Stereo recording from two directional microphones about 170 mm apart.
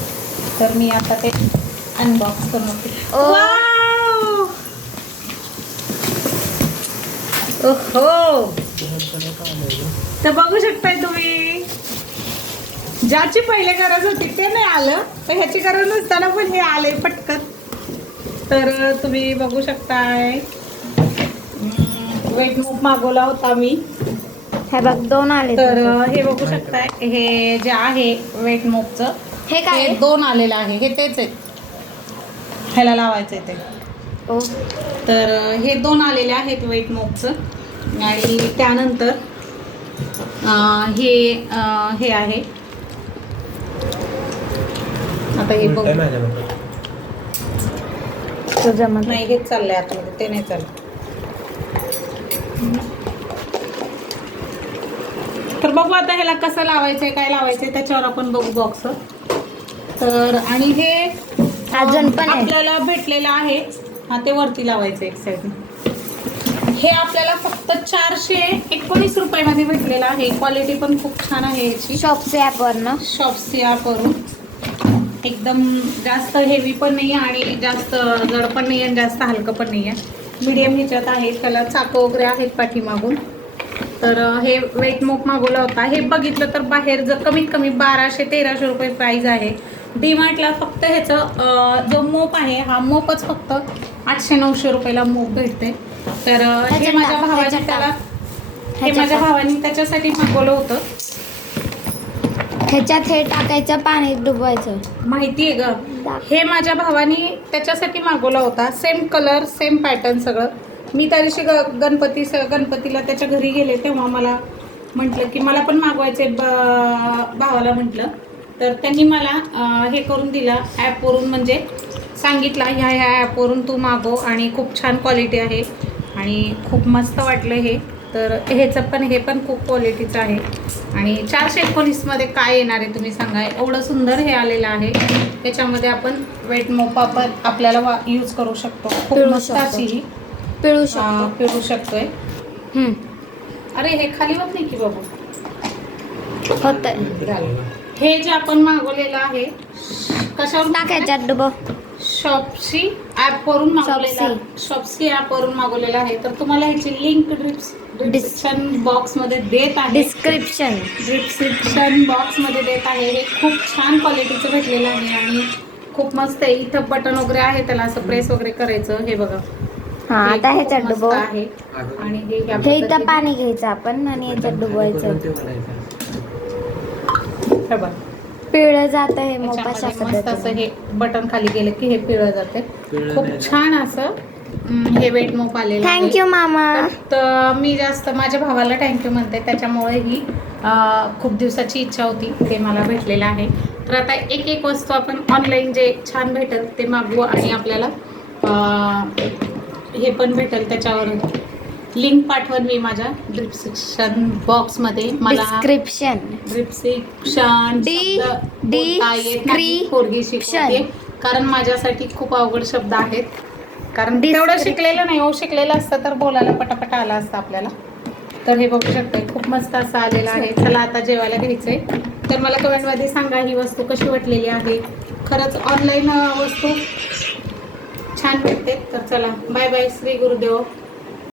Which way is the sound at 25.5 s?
15° right (ahead or behind).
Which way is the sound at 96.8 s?
15° left (ahead or behind).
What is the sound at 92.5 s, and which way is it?
A woman's voice, 30° left (ahead or behind).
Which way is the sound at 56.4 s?
15° right (ahead or behind).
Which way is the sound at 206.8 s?
30° right (ahead or behind).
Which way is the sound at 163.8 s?
35° right (ahead or behind).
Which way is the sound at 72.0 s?
5° left (ahead or behind).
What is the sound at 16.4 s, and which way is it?
Speech, 15° right (ahead or behind).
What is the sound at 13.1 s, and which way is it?
Speech, 20° right (ahead or behind).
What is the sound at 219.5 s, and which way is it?
A woman's voice, 10° left (ahead or behind).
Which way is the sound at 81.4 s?
20° left (ahead or behind).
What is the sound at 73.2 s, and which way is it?
A woman's voice, 30° right (ahead or behind).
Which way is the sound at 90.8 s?
70° left (ahead or behind).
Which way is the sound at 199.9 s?
30° right (ahead or behind).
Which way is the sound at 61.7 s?
15° right (ahead or behind).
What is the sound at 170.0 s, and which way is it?
A woman's voice, 15° left (ahead or behind).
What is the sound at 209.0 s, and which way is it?
A woman's voice, 25° right (ahead or behind).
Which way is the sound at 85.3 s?
10° left (ahead or behind).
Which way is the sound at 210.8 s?
25° right (ahead or behind).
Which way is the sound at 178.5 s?
15° left (ahead or behind).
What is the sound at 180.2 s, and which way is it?
A woman's voice, 5° left (ahead or behind).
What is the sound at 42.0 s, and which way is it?
A woman's voice, 10° left (ahead or behind).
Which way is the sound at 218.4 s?
35° left (ahead or behind).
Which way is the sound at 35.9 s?
45° right (ahead or behind).